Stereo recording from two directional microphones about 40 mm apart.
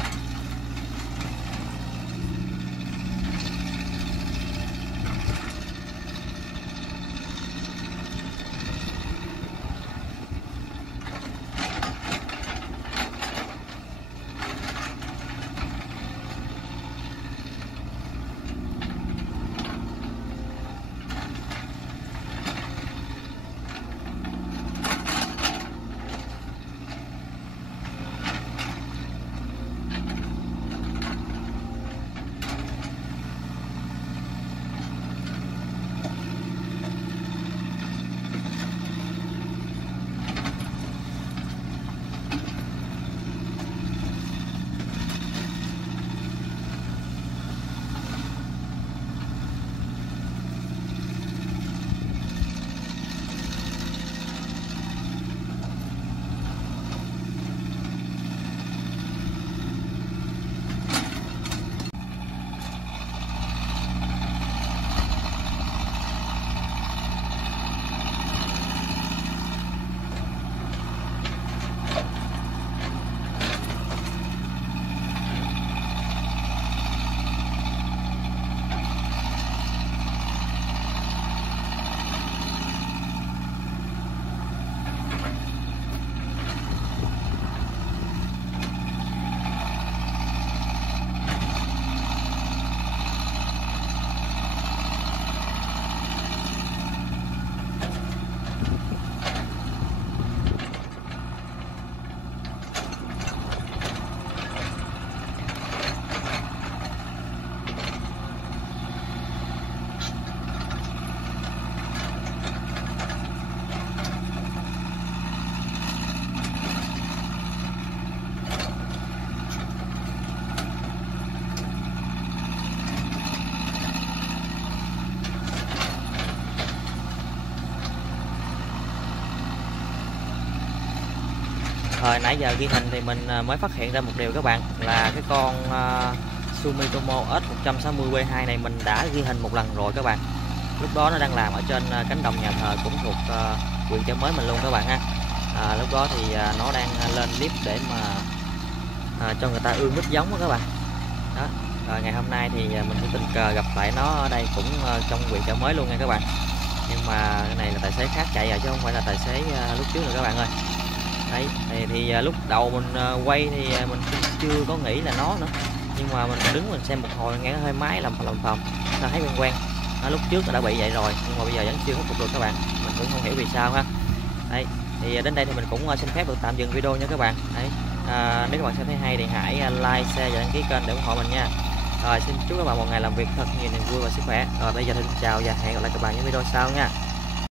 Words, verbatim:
Hồi nãy giờ ghi hình thì mình mới phát hiện ra một điều các bạn, là cái con uh, Sumitomo S một sáu không B hai này mình đã ghi hình một lần rồi các bạn. Lúc đó nó đang làm ở trên uh, cánh đồng nhà thờ cũng thuộc uh, huyện Chợ Mới mình luôn các bạn ha. À, lúc đó thì uh, nó đang lên clip để mà uh, cho người ta ươm mít giống đó các bạn. Đó. Rồi ngày hôm nay thì uh, mình cũng tình cờ gặp lại nó ở đây cũng uh, trong huyện Chợ Mới luôn nha các bạn. Nhưng mà cái này là tài xế khác chạy rồi chứ không phải là tài xế uh, lúc trước nữa các bạn ơi. Đấy, thì, thì uh, lúc đầu mình uh, quay thì uh, mình chưa có nghĩ là nó nữa, nhưng mà mình đứng mình xem một hồi nghe nó hơi máy làm làm phòng, ta thấy quen quen. À, lúc trước nó đã bị vậy rồi nhưng mà bây giờ vẫn chưa khắc phục được các bạn, mình cũng không hiểu vì sao ha. Đây thì uh, đến đây thì mình cũng uh, xin phép được tạm dừng video nha các bạn. Đấy, uh, nếu các bạn xem thấy hay thì hãy uh, like, share và đăng ký kênh để ủng hộ mình nha. Rồi xin chúc các bạn một ngày làm việc thật nhiều niềm vui và sức khỏe. Rồi bây giờ thì xin chào và hẹn gặp lại các bạn những video sau nha.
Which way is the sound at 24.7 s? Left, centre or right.
Left.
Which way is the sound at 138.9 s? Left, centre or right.
Centre.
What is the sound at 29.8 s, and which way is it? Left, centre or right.
Vehicle, left.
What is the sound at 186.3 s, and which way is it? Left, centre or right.
Speech, right.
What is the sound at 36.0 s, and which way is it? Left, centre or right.
Vehicle, left.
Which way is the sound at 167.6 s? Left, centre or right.
Right.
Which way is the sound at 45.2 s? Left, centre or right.
Left.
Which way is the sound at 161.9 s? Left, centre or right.
Right.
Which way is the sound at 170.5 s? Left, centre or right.
Centre.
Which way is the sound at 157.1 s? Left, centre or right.
Centre.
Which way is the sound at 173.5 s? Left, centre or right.
Right.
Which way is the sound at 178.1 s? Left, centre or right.
Right.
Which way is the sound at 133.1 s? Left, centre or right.
Right.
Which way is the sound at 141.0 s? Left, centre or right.
Centre.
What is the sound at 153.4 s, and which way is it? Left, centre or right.
Speech, centre.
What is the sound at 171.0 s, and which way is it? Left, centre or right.
Speech, centre.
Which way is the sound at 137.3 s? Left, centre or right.
Right.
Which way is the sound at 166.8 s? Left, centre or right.
Right.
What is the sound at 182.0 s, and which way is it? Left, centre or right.
Speech, right.